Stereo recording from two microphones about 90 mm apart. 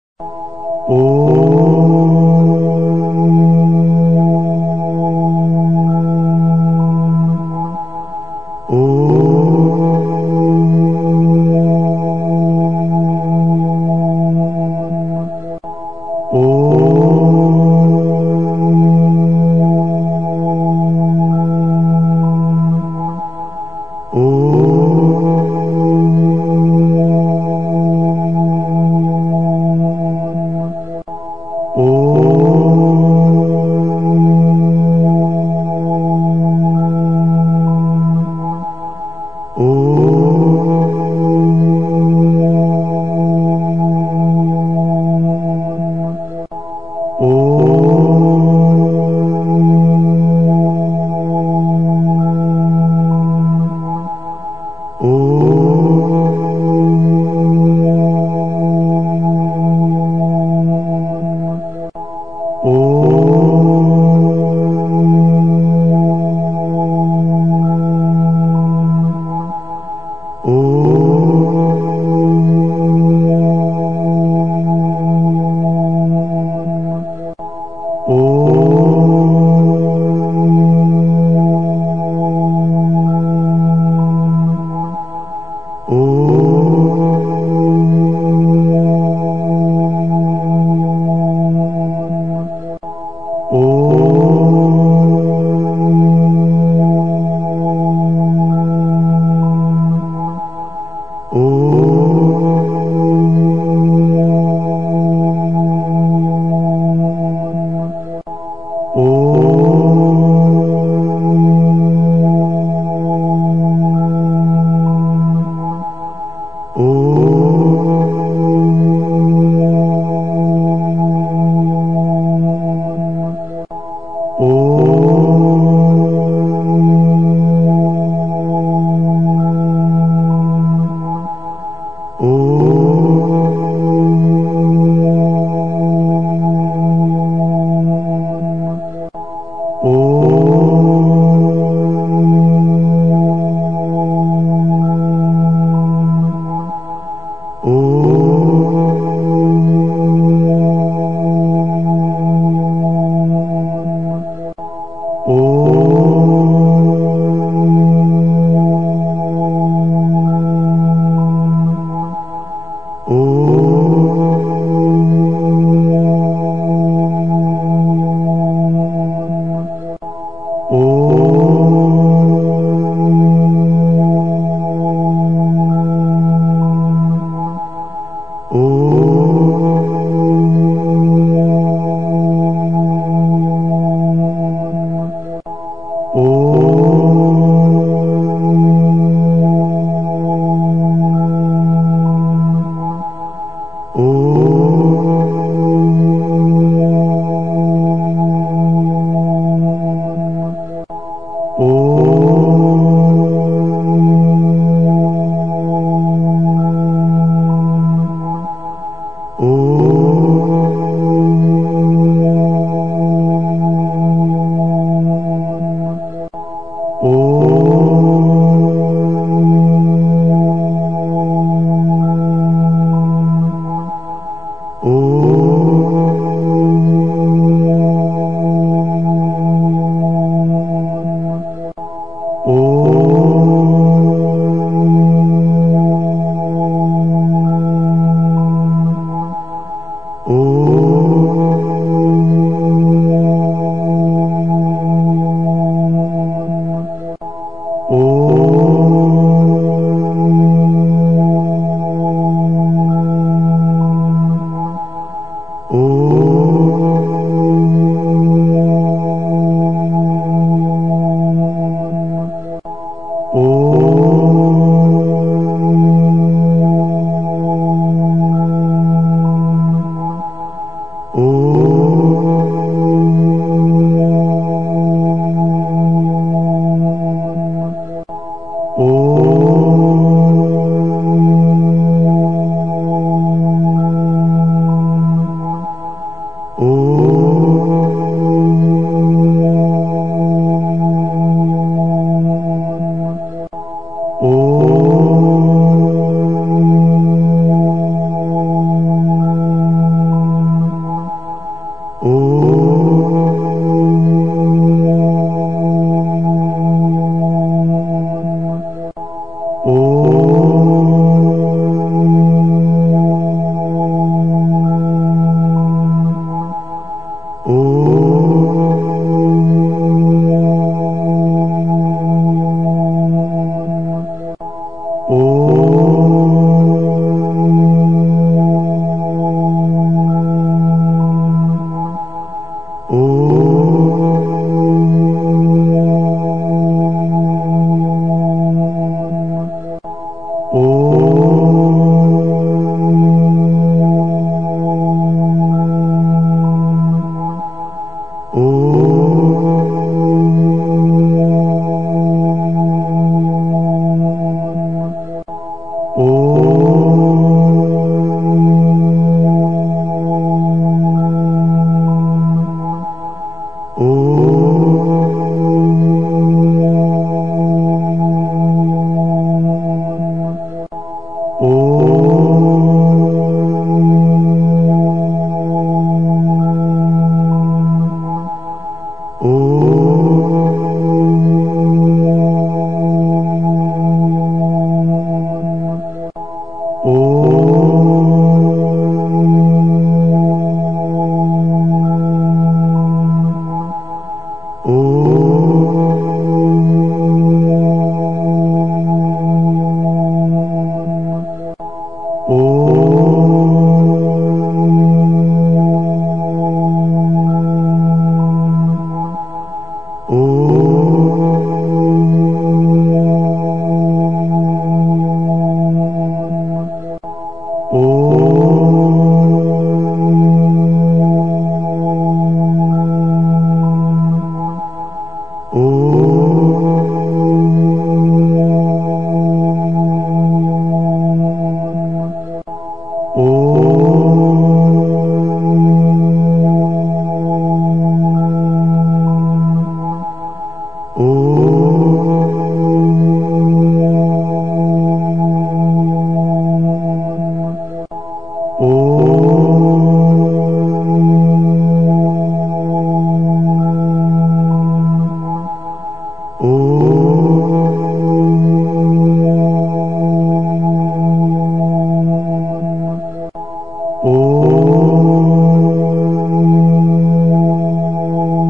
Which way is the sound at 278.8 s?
30° right (ahead or behind).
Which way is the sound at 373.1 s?
30° right (ahead or behind).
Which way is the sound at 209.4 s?
30° right (ahead or behind).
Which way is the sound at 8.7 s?
35° right (ahead or behind).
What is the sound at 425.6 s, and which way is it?
Mantra, 30° right (ahead or behind).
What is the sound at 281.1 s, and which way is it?
Music, 30° right (ahead or behind).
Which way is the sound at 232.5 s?
30° right (ahead or behind).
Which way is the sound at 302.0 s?
30° right (ahead or behind).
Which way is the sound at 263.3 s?
30° right (ahead or behind).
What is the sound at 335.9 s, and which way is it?
Music, 30° right (ahead or behind).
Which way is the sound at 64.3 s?
30° right (ahead or behind).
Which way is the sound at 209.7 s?
20° right (ahead or behind).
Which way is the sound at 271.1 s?
30° right (ahead or behind).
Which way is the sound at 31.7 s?
30° right (ahead or behind).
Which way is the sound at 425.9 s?
30° right (ahead or behind).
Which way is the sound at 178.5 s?
30° right (ahead or behind).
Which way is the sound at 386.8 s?
30° right (ahead or behind).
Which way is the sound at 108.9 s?
30° right (ahead or behind).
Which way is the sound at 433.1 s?
30° right (ahead or behind).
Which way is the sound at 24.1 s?
30° right (ahead or behind).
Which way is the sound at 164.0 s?
30° right (ahead or behind).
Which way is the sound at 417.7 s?
30° right (ahead or behind).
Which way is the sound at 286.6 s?
30° right (ahead or behind).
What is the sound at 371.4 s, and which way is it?
Mantra, 30° right (ahead or behind).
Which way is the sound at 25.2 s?
25° right (ahead or behind).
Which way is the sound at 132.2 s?
30° right (ahead or behind).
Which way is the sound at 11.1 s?
30° right (ahead or behind).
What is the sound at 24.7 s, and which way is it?
Mantra, 30° right (ahead or behind).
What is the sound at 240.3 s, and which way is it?
Mantra, 30° right (ahead or behind).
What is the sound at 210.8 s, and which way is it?
Music, 30° right (ahead or behind).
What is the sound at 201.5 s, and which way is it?
Mantra, 30° right (ahead or behind).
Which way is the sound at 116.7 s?
30° right (ahead or behind).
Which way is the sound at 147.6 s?
30° right (ahead or behind).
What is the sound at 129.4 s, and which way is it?
Music, 30° right (ahead or behind).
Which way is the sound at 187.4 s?
30° right (ahead or behind).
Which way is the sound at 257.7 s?
35° right (ahead or behind).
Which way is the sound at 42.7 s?
30° right (ahead or behind).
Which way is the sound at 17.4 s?
25° right (ahead or behind).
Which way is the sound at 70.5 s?
30° right (ahead or behind).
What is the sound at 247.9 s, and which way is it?
Mantra, 30° right (ahead or behind).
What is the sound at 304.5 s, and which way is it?
Music, 30° right (ahead or behind).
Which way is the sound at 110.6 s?
30° right (ahead or behind).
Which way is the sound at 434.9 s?
30° right (ahead or behind).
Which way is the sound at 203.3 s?
30° right (ahead or behind).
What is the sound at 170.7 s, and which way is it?
Mantra, 30° right (ahead or behind).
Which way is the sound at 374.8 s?
30° right (ahead or behind).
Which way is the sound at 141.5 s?
30° right (ahead or behind).